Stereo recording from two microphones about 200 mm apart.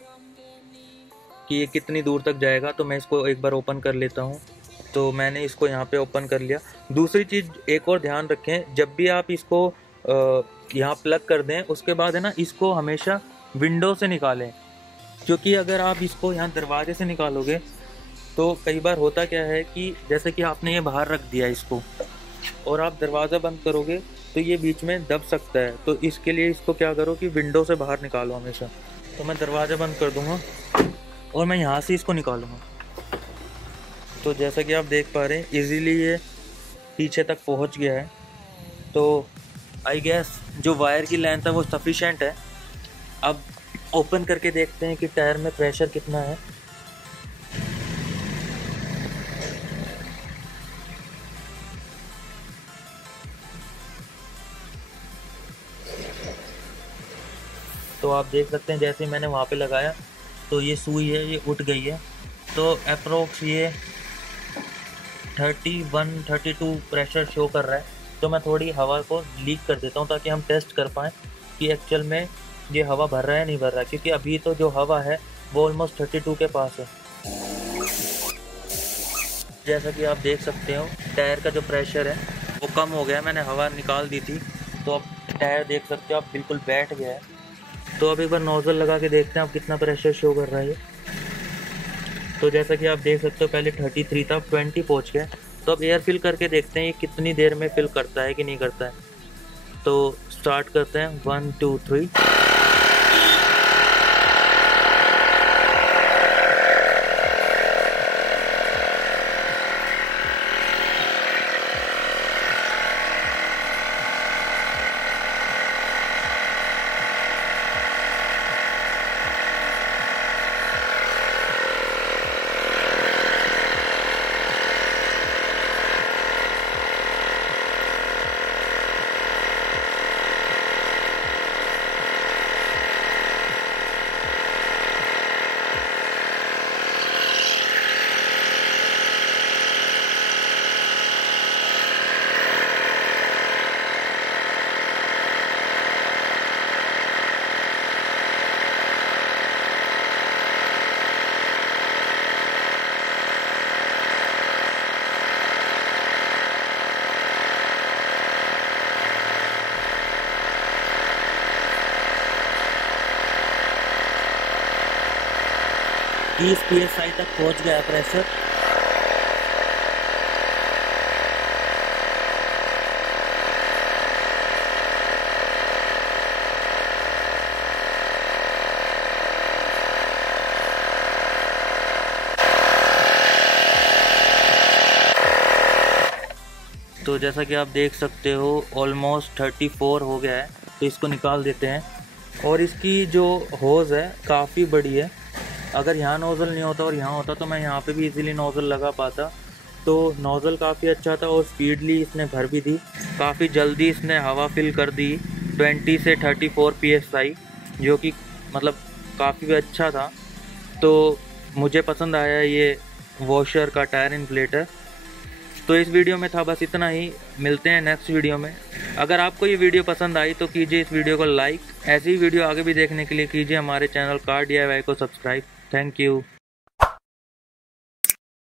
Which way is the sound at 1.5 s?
5° left (ahead or behind).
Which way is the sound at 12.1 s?
Centre (ahead or behind).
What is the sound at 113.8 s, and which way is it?
Ratchet, 10° left (ahead or behind).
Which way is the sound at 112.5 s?
10° left (ahead or behind).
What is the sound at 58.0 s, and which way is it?
Speech, 5° right (ahead or behind).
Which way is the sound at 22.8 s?
Centre (ahead or behind).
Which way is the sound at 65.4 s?
Centre (ahead or behind).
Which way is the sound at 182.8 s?
20° left (ahead or behind).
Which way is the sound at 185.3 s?
15° left (ahead or behind).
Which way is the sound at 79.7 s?
Centre (ahead or behind).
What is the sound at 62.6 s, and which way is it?
Speech, centre (ahead or behind).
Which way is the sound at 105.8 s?
15° left (ahead or behind).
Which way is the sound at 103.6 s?
15° left (ahead or behind).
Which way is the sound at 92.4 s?
5° right (ahead or behind).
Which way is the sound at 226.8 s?
Centre (ahead or behind).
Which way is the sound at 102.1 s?
15° left (ahead or behind).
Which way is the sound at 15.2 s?
20° left (ahead or behind).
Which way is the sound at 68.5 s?
Centre (ahead or behind).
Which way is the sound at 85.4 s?
10° left (ahead or behind).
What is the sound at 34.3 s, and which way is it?
Speech, 5° left (ahead or behind).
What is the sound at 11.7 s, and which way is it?
Speech, 15° left (ahead or behind).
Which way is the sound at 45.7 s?
Centre (ahead or behind).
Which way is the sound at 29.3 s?
Centre (ahead or behind).